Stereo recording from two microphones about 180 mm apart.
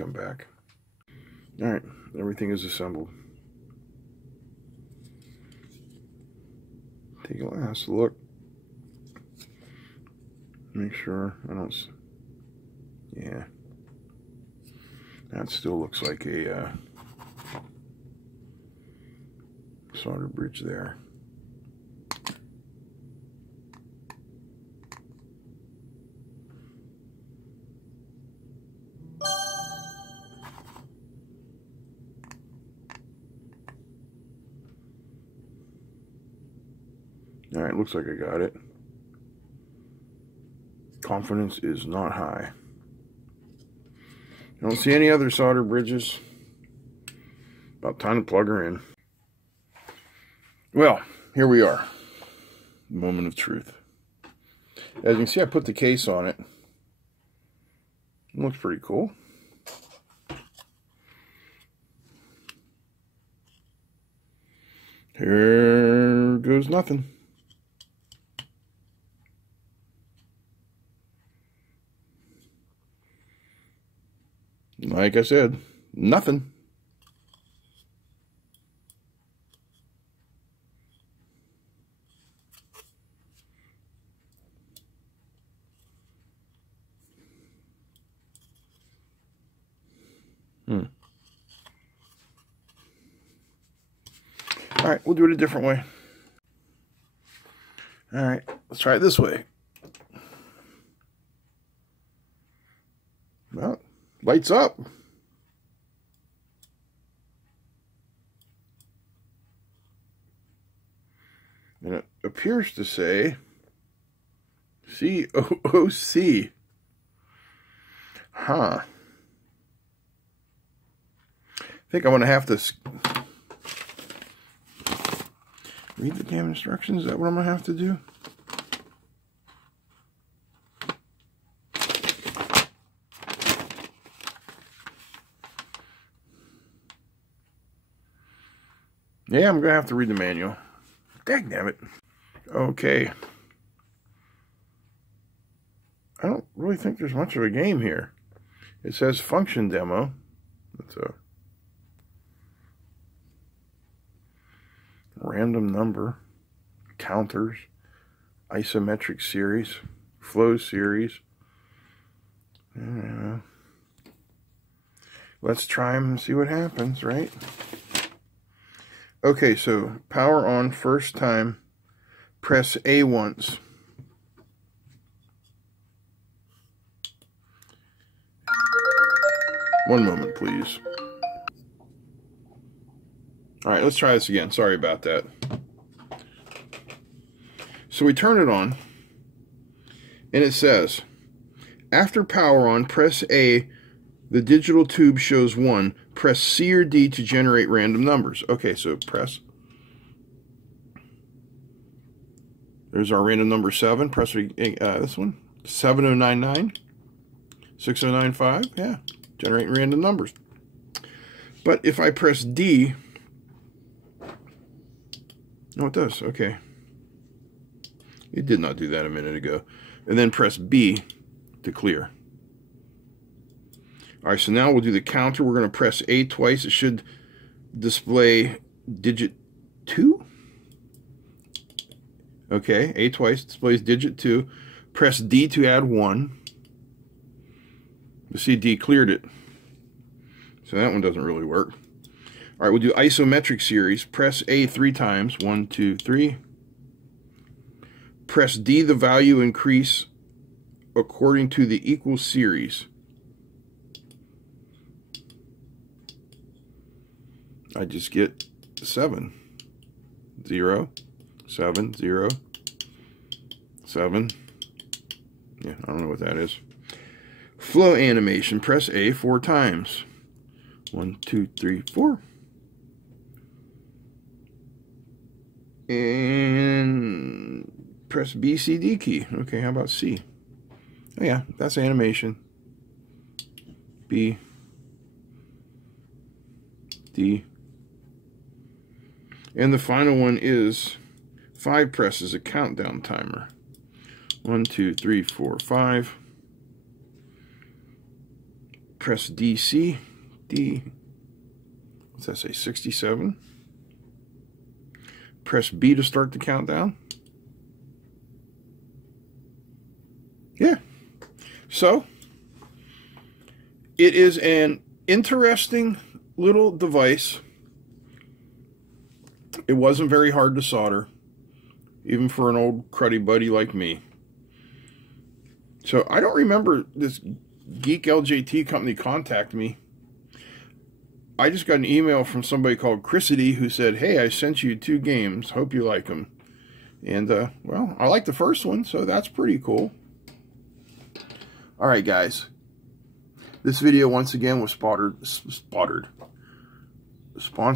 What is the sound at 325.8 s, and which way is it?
Speech, 50° right (ahead or behind).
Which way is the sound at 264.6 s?
15° right (ahead or behind).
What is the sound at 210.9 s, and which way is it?
Tick-tock, 50° right (ahead or behind).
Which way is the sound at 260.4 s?
45° right (ahead or behind).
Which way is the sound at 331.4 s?
50° right (ahead or behind).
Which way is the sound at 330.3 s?
50° right (ahead or behind).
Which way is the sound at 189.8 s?
50° right (ahead or behind).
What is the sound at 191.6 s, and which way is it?
Speech, 60° right (ahead or behind).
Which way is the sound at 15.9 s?
15° right (ahead or behind).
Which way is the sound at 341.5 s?
25° right (ahead or behind).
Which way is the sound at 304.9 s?
55° right (ahead or behind).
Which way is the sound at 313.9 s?
45° right (ahead or behind).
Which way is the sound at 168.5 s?
15° right (ahead or behind).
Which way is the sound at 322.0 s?
45° right (ahead or behind).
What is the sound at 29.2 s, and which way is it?
Music, 40° right (ahead or behind).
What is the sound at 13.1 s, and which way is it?
Speech, 10° right (ahead or behind).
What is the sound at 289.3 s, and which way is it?
Speech, 55° right (ahead or behind).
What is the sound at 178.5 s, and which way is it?
Music, 10° right (ahead or behind).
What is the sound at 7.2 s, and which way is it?
Speech, 5° right (ahead or behind).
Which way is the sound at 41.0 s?
10° right (ahead or behind).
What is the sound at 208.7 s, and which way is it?
Speech, 40° right (ahead or behind).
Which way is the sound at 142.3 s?
5° right (ahead or behind).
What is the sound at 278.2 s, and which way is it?
Speech, 55° right (ahead or behind).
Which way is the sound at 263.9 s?
50° right (ahead or behind).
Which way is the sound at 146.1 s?
15° right (ahead or behind).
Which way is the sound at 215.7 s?
50° right (ahead or behind).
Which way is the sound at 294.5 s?
50° right (ahead or behind).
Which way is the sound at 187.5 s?
45° right (ahead or behind).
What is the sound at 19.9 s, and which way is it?
Speech, 25° right (ahead or behind).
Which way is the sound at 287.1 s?
50° right (ahead or behind).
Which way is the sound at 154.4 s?
Centre (ahead or behind).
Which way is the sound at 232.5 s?
50° right (ahead or behind).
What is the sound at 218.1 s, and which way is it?
Speech, 50° right (ahead or behind).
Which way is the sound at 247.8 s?
55° right (ahead or behind).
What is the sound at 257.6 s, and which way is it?
Speech, 45° right (ahead or behind).